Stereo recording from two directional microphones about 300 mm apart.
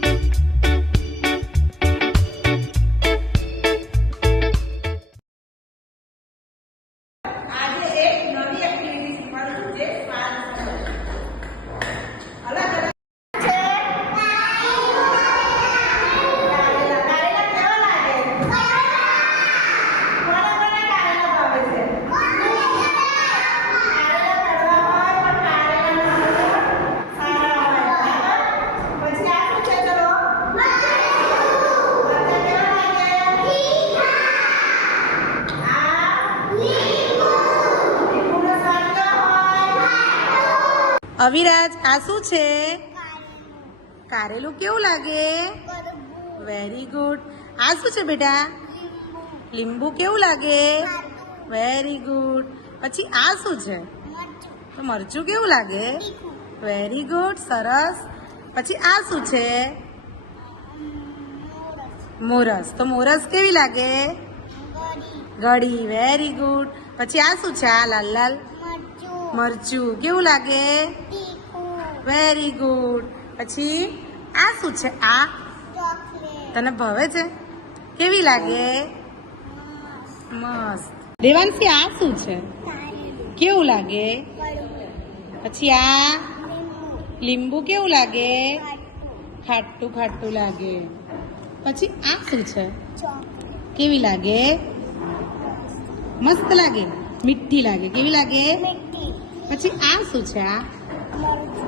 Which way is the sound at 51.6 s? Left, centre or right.
Left.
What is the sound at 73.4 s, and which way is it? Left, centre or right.
A woman's voice, centre.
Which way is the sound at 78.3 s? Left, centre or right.
Left.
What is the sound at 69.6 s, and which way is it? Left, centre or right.
A woman's voice, centre.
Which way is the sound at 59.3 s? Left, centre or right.
Left.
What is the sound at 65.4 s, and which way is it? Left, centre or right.
A woman's voice, centre.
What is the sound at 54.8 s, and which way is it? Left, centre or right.
A woman's voice, centre.